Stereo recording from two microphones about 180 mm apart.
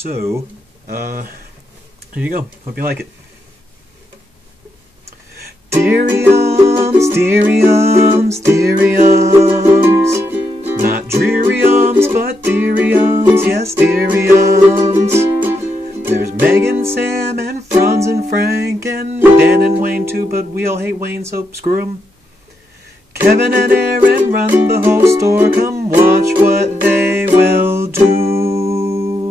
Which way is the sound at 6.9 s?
15° right (ahead or behind).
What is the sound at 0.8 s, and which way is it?
Speech, 50° right (ahead or behind).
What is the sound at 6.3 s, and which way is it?
Music, 35° right (ahead or behind).